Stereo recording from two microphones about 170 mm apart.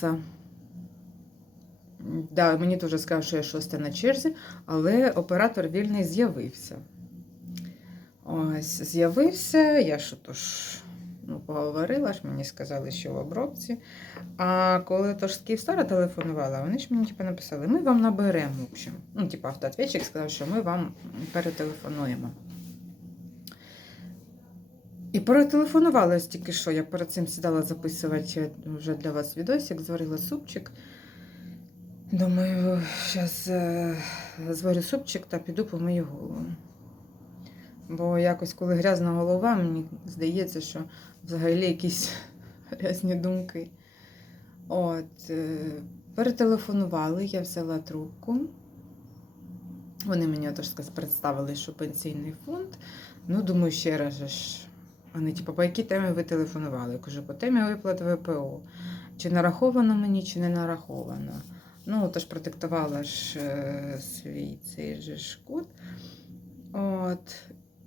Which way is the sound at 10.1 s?
15° right (ahead or behind).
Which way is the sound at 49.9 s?
20° right (ahead or behind).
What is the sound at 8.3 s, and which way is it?
Speech, 20° right (ahead or behind).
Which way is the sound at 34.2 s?
15° right (ahead or behind).